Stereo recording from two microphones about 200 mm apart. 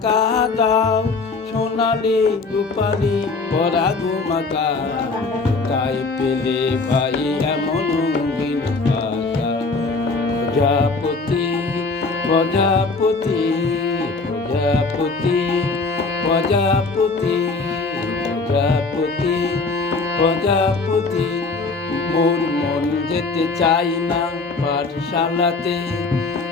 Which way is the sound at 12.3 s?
60° left (ahead or behind).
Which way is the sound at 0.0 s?
Centre (ahead or behind).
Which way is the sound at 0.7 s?
15° left (ahead or behind).